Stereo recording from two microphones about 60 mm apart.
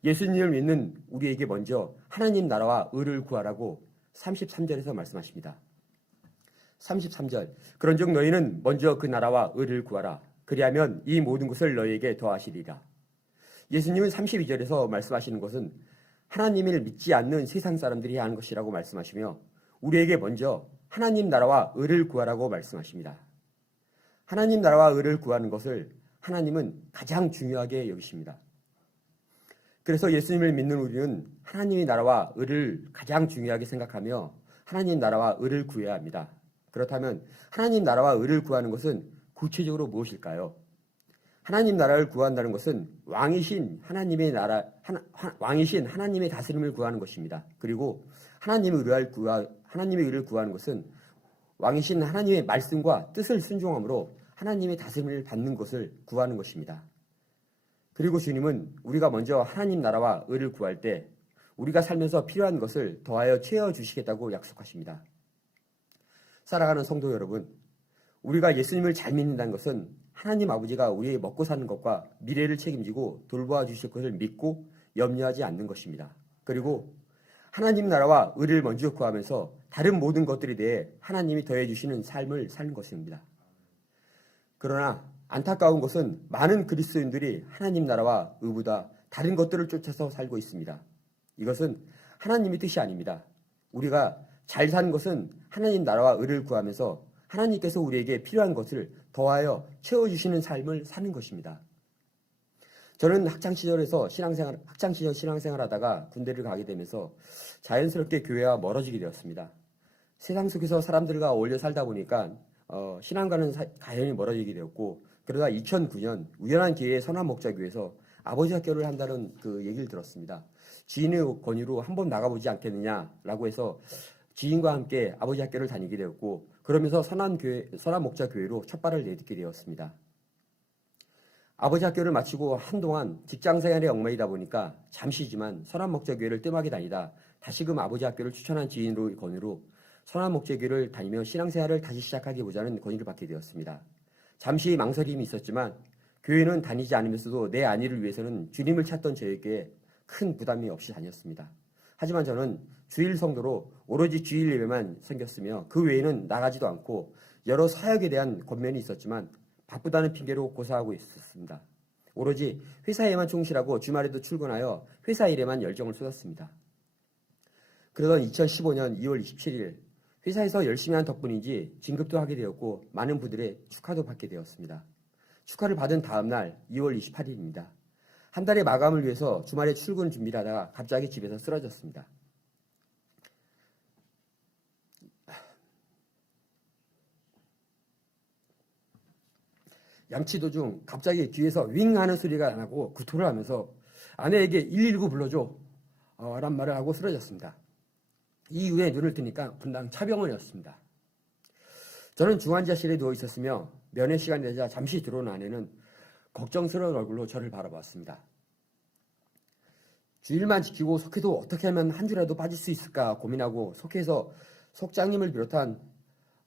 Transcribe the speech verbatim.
예수님을 믿는 우리에게 먼저 하나님 나라와 의를 구하라고 삼십삼 절에서 말씀하십니다. 삼십삼 절, 그런즉 너희는 먼저 그 나라와 의를 구하라. 그리하면 이 모든 것을 너희에게 더하시리라. 예수님은 삼십이 절에서 말씀하시는 것은 하나님을 믿지 않는 세상 사람들이 하는 것이라고 말씀하시며 우리에게 먼저 하나님 나라와 의를 구하라고 말씀하십니다. 하나님 나라와 의를 구하는 것을 하나님은 가장 중요하게 여기십니다. 그래서 예수님을 믿는 우리는 하나님의 나라와 의를 가장 중요하게 생각하며 하나님 나라와 의를 구해야 합니다. 그렇다면 하나님 나라와 의를 구하는 것은 구체적으로 무엇일까요? 하나님 나라를 구한다는 것은 왕이신 하나님의 나라, 하나, 하, 왕이신 하나님의 다스림을 구하는 것입니다. 그리고 하나님의 의를 구하, 하나님의 의를 구하는 것은 왕이신 하나님의 말씀과 뜻을 순종함으로 하나님의 다스림을 받는 것을 구하는 것입니다. 그리고 주님은 우리가 먼저 하나님 나라와 의를 구할 때 우리가 살면서 필요한 것을 더하여 채워주시겠다고 약속하십니다. 살아가는 성도 여러분, 우리가 예수님을 잘 믿는다는 것은 하나님 아버지가 우리의 먹고 사는 것과 미래를 책임지고 돌보아 주실 것을 믿고 염려하지 않는 것입니다. 그리고 하나님 나라와 의를 먼저 구하면서 다른 모든 것들에 대해 하나님이 더해 주시는 삶을 사는 것입니다. 그러나 안타까운 것은 많은 그리스도인들이 하나님 나라와 의보다 다른 것들을 쫓아서 살고 있습니다. 이것은 하나님의 뜻이 아닙니다. 우리가 잘 사는 것은 하나님 나라와 의를 구하면서 하나님께서 우리에게 필요한 것을 더하여 채워주시는 삶을 사는 것입니다. 저는 학창시절에서 신앙생활, 학창시절 신앙생활 하다가 군대를 가게 되면서 자연스럽게 교회와 멀어지게 되었습니다. 세상 속에서 사람들과 어울려 살다 보니까 어, 신앙과는 사, 가연히 멀어지게 되었고, 그러다 이천구 년 우연한 기회에 선한목자교회에서 아버지 학교를 한다는 그 얘기를 들었습니다. 지인의 권유로 한번 나가보지 않겠느냐라고 해서 지인과 함께 아버지 학교를 다니게 되었고, 그러면서 선한교회, 선한목자교회로 첫 발을 내딛게 되었습니다. 아버지 학교를 마치고 한동안 직장생활에 얽매이다 보니까 잠시지만 선한목자교회를 뜸하게 다니다 다시금 아버지 학교를 추천한 지인의 권유로 선한목자교회를 다니며 신앙생활을 다시 시작하게 보자는 권유를 받게 되었습니다. 잠시 망설임이 있었지만 교회는 다니지 않으면서도 내 안위를 위해서는 주님을 찾던 저에게 큰 부담이 없이 다녔습니다. 하지만 저는 주일 성도로 오로지 주일 예배만 섬겼으며 그 외에는 나가지도 않고 여러 사역에 대한 권면이 있었지만 바쁘다는 핑계로 고사하고 있었습니다. 오로지 회사에만 충실하고 주말에도 출근하여 회사 일에만 열정을 쏟았습니다. 그러던 이천십오 년 이월 이십칠일 회사에서 열심히 한 덕분인지 진급도 하게 되었고 많은 분들의 축하도 받게 되었습니다. 축하를 받은 다음 날 이월 이십팔일입니다. 한 달의 마감을 위해서 주말에 출근 준비를 하다가 갑자기 집에서 쓰러졌습니다. 양치 도중 갑자기 뒤에서 윙 하는 소리가 나고 구토를 하면서 아내에게 일일구 불러줘 어, 란 말을 하고 쓰러졌습니다. 이후에 눈을 뜨니까 분당 차병원이었습니다. 저는 중환자실에 누워 있었으며 면회 시간이 되자 잠시 들어온 아내는 걱정스러운 얼굴로 저를 바라봤습니다. 주일만 지키고 속해도 어떻게 하면 한 주라도 빠질 수 있을까 고민하고 속해서 속장님을 비롯한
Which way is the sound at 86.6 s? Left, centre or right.
Right.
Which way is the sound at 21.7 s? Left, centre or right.
Right.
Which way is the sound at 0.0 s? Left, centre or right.
Right.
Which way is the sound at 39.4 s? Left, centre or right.
Right.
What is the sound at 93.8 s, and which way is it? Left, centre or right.
Speech, right.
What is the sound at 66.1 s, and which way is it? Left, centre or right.
Speech, right.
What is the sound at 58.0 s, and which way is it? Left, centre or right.
A man's voice, right.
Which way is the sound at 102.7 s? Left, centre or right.
Right.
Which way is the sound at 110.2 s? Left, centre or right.
Right.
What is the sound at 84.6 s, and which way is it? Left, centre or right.
Speech, right.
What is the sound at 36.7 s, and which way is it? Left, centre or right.
Speech, right.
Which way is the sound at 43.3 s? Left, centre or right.
Right.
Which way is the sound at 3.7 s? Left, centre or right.
Right.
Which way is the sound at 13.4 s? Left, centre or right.
Right.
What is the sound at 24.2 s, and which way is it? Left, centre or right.
Speech, right.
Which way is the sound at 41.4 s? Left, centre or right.
Right.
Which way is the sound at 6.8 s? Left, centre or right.
Right.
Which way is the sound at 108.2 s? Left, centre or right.
Right.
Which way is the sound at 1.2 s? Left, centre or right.
Right.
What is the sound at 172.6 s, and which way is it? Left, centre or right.
Speech, right.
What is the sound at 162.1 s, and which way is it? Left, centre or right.
Speech, right.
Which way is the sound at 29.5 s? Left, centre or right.
Right.